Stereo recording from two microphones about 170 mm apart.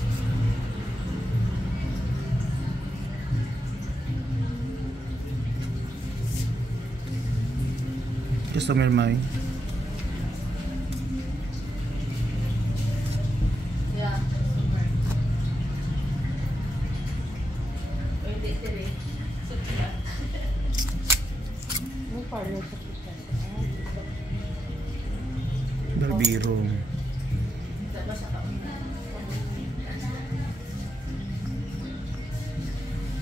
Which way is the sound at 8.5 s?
90° right.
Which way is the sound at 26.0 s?
90° right.